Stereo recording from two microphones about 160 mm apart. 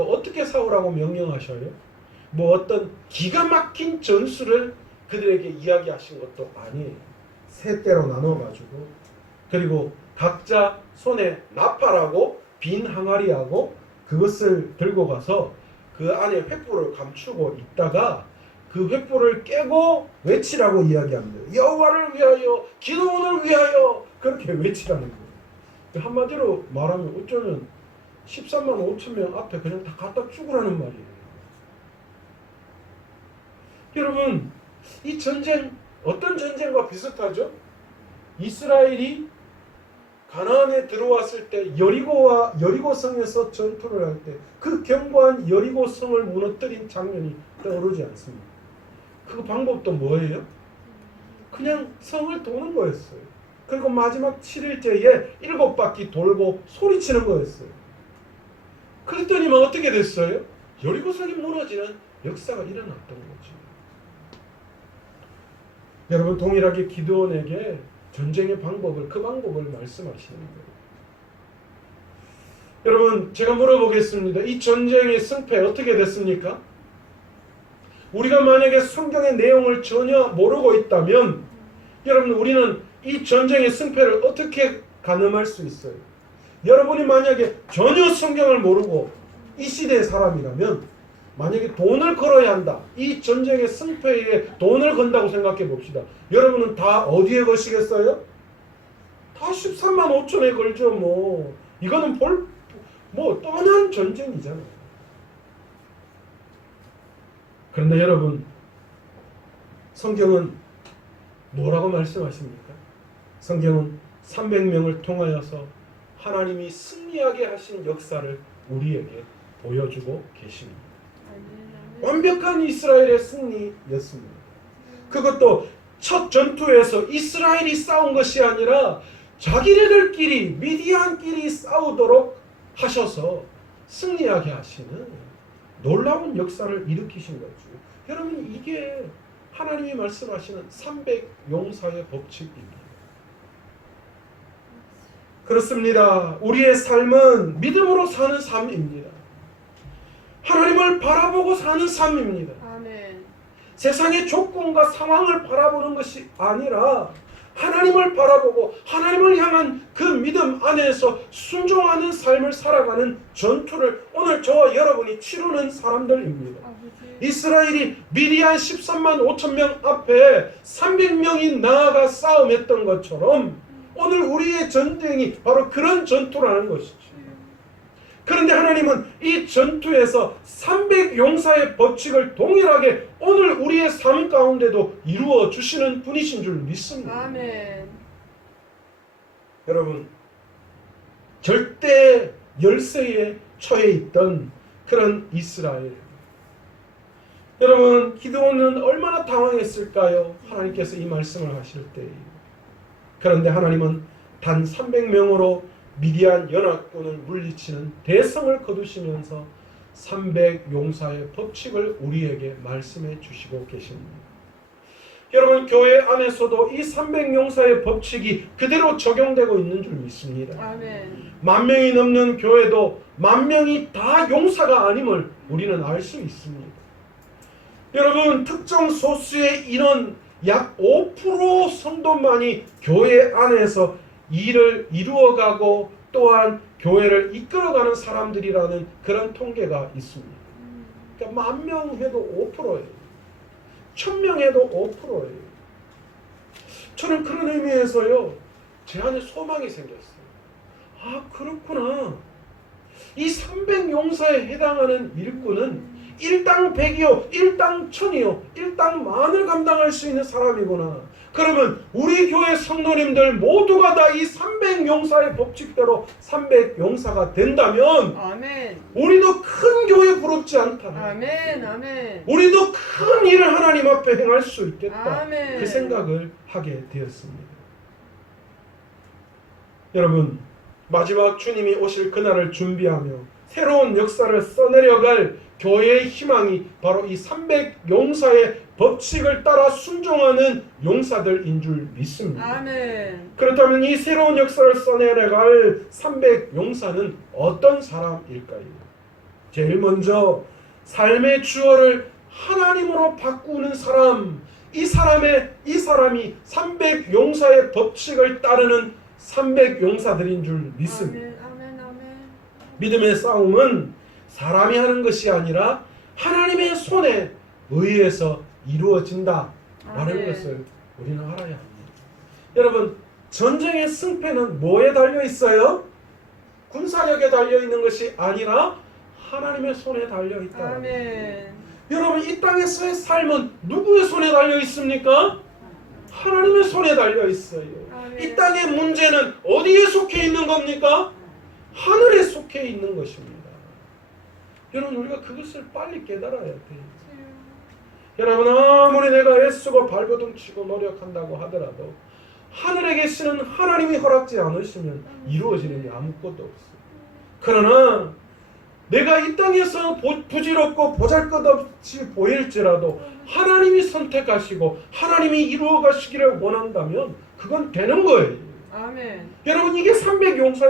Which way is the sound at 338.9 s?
50° right (ahead or behind).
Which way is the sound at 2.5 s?
50° right (ahead or behind).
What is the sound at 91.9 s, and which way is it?
Speech, 45° right (ahead or behind).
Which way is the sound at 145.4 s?
50° right (ahead or behind).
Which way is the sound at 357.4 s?
45° right (ahead or behind).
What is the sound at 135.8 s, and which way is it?
Speech, 45° right (ahead or behind).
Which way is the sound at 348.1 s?
50° right (ahead or behind).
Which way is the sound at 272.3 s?
45° right (ahead or behind).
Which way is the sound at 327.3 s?
45° right (ahead or behind).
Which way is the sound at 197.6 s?
45° right (ahead or behind).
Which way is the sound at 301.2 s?
45° right (ahead or behind).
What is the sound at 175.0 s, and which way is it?
Speech, 45° right (ahead or behind).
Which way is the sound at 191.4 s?
45° right (ahead or behind).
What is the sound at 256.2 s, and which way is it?
A man's voice, 50° right (ahead or behind).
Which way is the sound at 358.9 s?
45° right (ahead or behind).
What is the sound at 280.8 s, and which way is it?
A man's voice, 50° right (ahead or behind).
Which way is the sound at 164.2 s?
45° right (ahead or behind).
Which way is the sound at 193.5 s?
50° right (ahead or behind).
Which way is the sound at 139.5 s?
45° right (ahead or behind).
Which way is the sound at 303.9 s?
50° right (ahead or behind).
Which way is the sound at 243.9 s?
50° right (ahead or behind).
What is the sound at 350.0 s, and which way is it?
Speech, 50° right (ahead or behind).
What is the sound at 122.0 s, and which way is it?
Speech, 45° right (ahead or behind).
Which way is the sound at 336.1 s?
45° right (ahead or behind).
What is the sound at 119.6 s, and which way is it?
Speech, 40° right (ahead or behind).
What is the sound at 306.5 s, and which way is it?
Speech, 45° right (ahead or behind).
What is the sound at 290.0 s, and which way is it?
A man's voice, 45° right (ahead or behind).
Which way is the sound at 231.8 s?
50° right (ahead or behind).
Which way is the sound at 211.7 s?
50° right (ahead or behind).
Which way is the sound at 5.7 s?
45° right (ahead or behind).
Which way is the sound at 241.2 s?
45° right (ahead or behind).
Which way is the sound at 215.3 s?
45° right (ahead or behind).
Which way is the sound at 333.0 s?
45° right (ahead or behind).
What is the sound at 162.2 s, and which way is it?
Speech, 45° right (ahead or behind).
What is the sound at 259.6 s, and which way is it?
A man's voice, 50° right (ahead or behind).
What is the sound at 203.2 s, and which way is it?
Speech, 45° right (ahead or behind).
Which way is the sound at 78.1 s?
50° right (ahead or behind).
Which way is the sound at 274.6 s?
50° right (ahead or behind).